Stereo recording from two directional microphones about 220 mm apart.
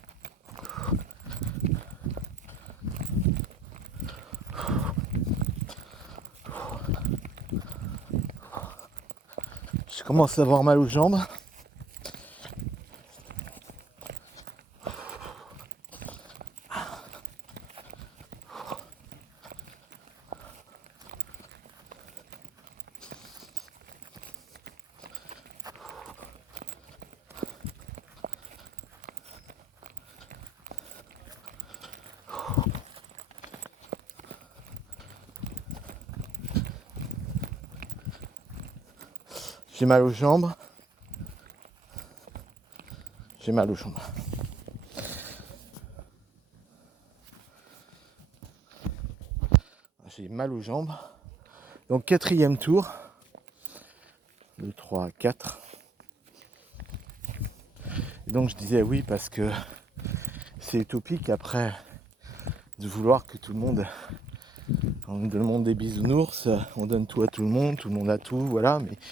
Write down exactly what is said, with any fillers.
Je commence à avoir mal aux jambes. J'ai mal aux jambes. J'ai mal aux jambes. J'ai mal aux jambes. Donc quatrième tour. deux, trois, quatre. Et donc je disais oui parce que c'est utopique après de vouloir que tout le monde, dans le monde des bisounours, on donne tout à tout le monde, tout le monde a tout, voilà, mais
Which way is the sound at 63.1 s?
15° right (ahead or behind).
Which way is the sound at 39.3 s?
Centre (ahead or behind).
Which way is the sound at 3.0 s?
45° right (ahead or behind).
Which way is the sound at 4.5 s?
Centre (ahead or behind).